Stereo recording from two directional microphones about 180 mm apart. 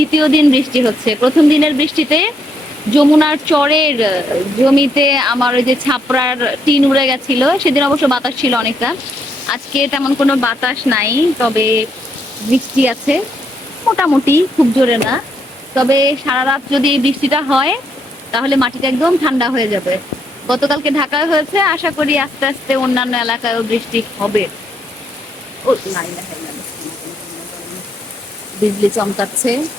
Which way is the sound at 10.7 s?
10° right (ahead or behind).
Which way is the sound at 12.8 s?
5° right (ahead or behind).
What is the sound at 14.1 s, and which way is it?
Speech, 10° left (ahead or behind).